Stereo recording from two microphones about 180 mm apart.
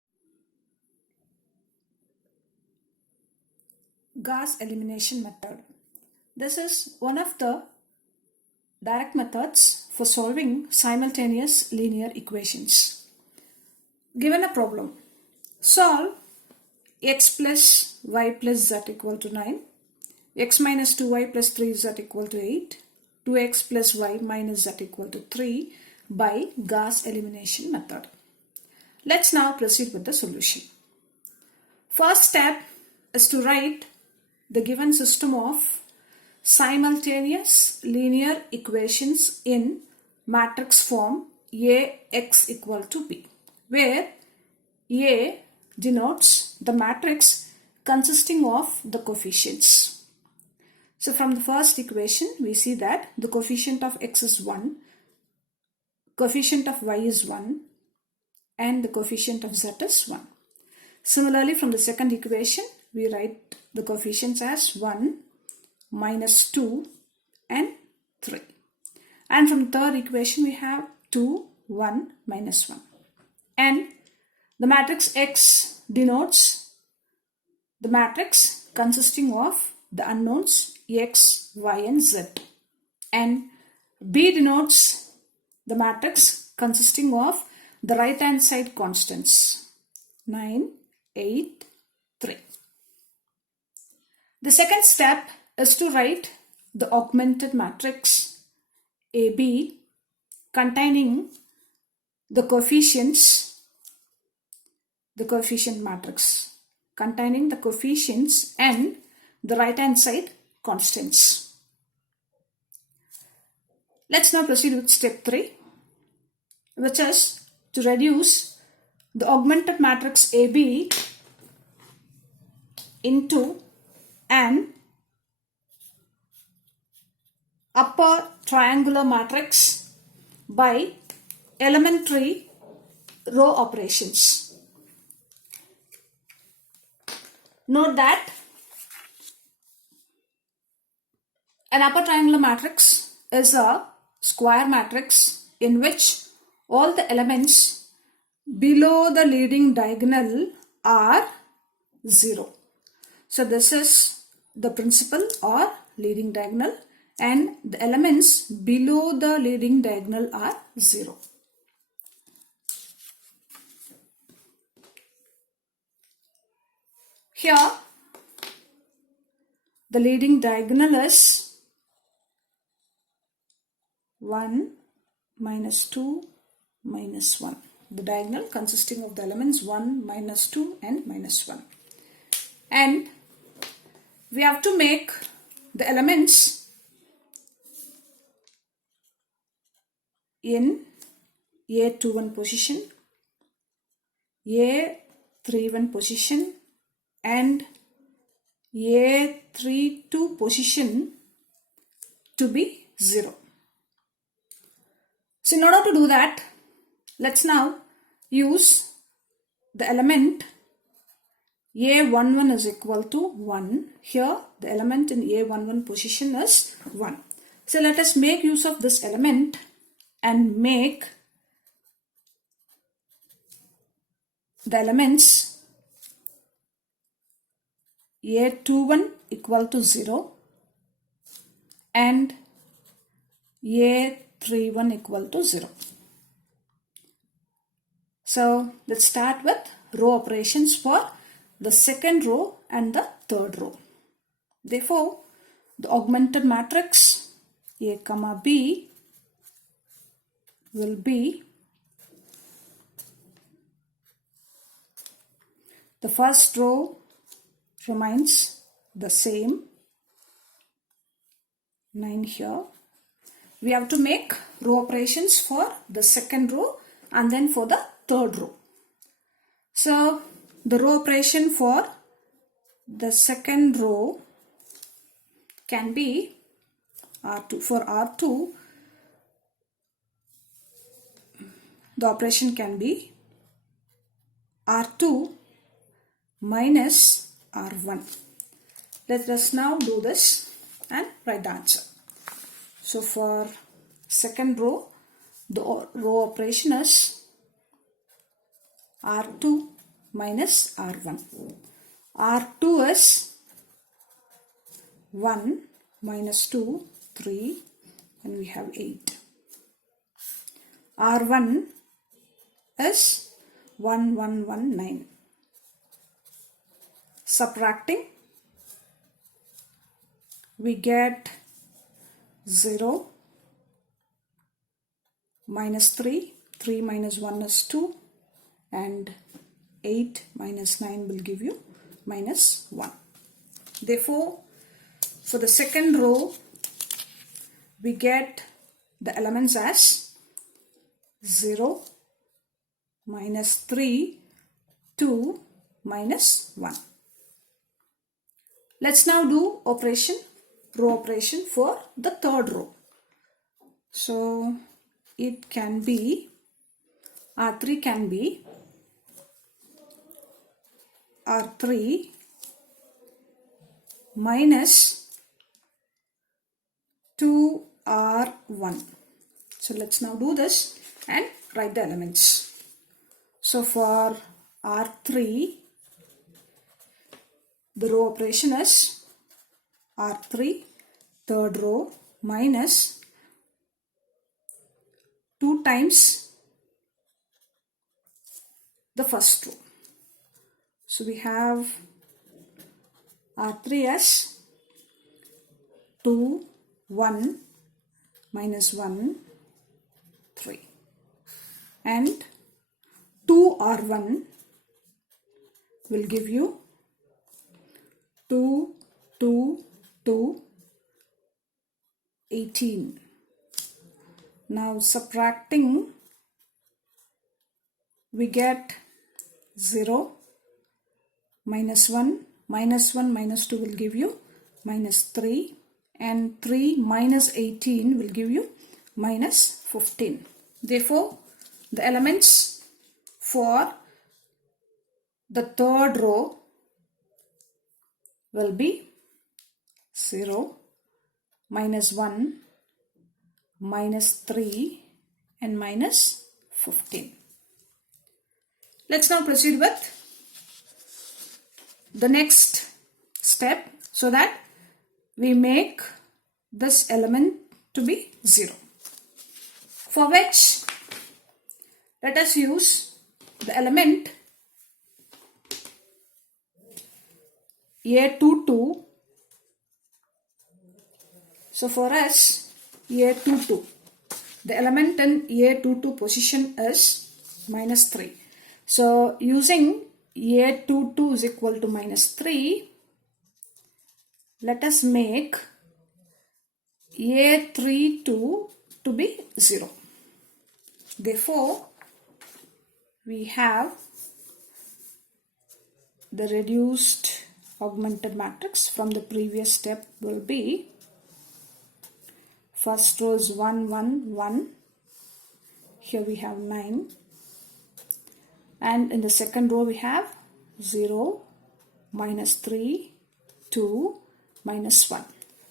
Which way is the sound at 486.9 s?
45° right (ahead or behind).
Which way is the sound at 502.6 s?
40° right (ahead or behind).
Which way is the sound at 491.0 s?
55° right (ahead or behind).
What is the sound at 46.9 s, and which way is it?
Speech, 45° right (ahead or behind).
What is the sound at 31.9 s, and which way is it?
A woman's voice, 50° right (ahead or behind).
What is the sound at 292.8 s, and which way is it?
Speech, 55° right (ahead or behind).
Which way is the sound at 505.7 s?
40° right (ahead or behind).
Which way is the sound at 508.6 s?
40° right (ahead or behind).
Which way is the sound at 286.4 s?
55° right (ahead or behind).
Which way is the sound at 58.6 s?
45° right (ahead or behind).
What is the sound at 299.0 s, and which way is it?
Speech, 45° right (ahead or behind).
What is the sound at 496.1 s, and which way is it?
Speech, 40° right (ahead or behind).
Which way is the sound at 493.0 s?
50° right (ahead or behind).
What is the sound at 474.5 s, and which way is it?
Speech, 55° right (ahead or behind).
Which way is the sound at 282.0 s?
50° right (ahead or behind).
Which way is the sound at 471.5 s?
45° right (ahead or behind).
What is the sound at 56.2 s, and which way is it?
Speech, 45° right (ahead or behind).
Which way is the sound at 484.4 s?
45° right (ahead or behind).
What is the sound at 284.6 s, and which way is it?
Speech, 55° right (ahead or behind).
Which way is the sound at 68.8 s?
50° right (ahead or behind).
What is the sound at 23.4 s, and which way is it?
Speech, 50° right (ahead or behind).